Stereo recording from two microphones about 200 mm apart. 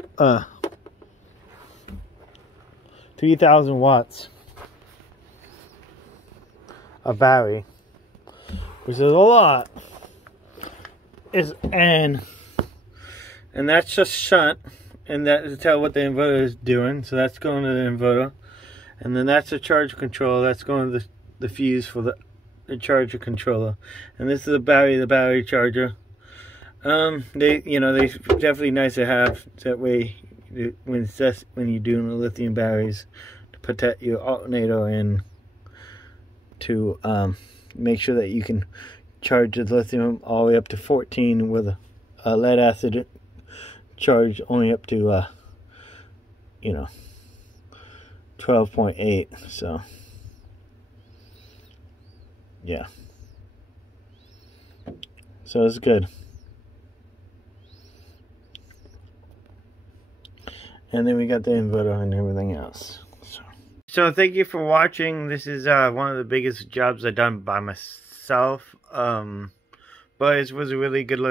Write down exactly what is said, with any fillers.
Uh, three thousand watts of battery, which is a lot. Is and and that's just shunt, and that to tell what the inverter is doing. So that's going to the inverter, and then that's the charge controller. That's going to the the fuse for the, the charger controller, and this is the battery, the battery charger. Um, they, you know, they definitely nice to have. That way, when it's just, when you're doing the lithium batteries, to protect your alternator and to um, make sure that you can charge the lithium all the way up to fourteen with a, a lead acid charge only up to uh, you know, twelve point eight. So yeah, so it's good. And then we got the inverter and everything else. So, so thank you for watching. This is uh, one of the biggest jobs I've done by myself. Um, but it was a really good look.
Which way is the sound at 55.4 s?
35° left (ahead or behind).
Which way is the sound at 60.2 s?
30° left (ahead or behind).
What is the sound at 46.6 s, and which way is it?
Speech, 35° left (ahead or behind).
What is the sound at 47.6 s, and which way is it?
Speech, 40° left (ahead or behind).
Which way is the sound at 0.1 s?
40° left (ahead or behind).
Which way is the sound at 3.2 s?
35° left (ahead or behind).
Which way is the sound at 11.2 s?
30° left (ahead or behind).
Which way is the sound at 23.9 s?
5° left (ahead or behind).